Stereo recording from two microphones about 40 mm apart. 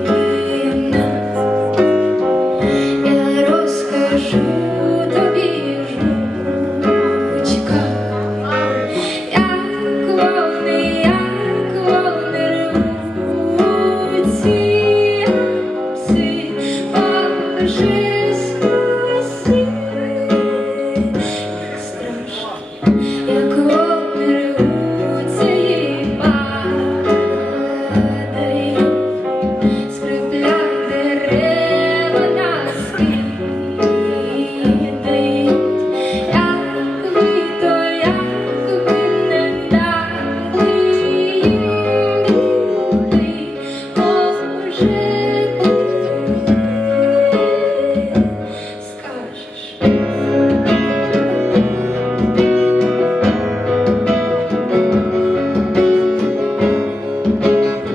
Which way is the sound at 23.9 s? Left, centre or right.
Centre.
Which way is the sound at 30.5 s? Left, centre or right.
Centre.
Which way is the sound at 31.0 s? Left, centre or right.
Centre.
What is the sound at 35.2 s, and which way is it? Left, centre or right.
Music, left.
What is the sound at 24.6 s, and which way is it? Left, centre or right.
Music, centre.